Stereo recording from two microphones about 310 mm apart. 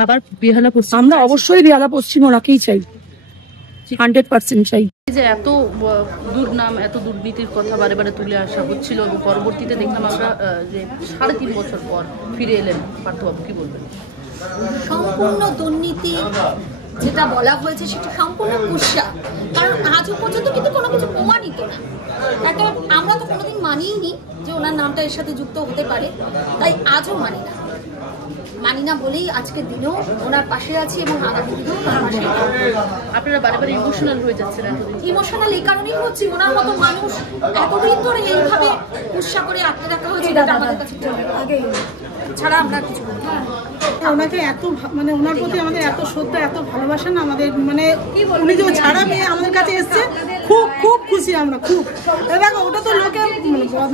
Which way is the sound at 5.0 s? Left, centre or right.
Right.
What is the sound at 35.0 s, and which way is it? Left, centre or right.
A woman's voice, centre.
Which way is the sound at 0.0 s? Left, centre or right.
Left.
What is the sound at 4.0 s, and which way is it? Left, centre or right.
Speech, centre.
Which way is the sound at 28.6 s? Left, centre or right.
Centre.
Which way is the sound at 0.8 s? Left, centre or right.
Centre.